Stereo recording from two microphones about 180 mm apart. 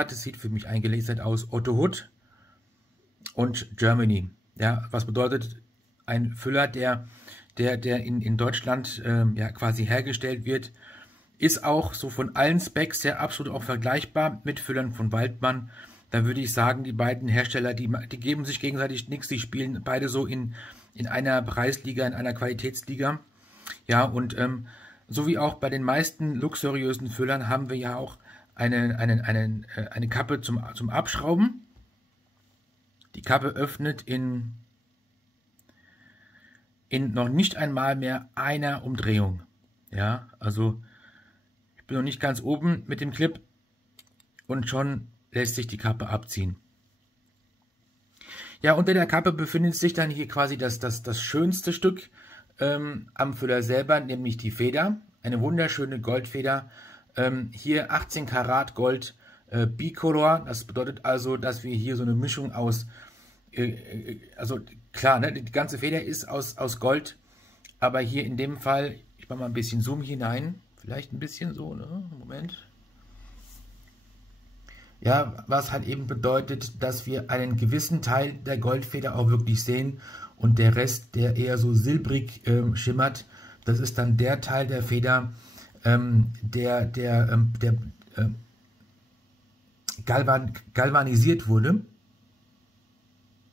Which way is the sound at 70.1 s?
15° left (ahead or behind).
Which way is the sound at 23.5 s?
10° right (ahead or behind).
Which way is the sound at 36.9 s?
10° right (ahead or behind).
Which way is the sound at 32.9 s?
10° right (ahead or behind).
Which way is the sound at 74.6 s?
20° right (ahead or behind).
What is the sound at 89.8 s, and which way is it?
A man's voice, 20° right (ahead or behind).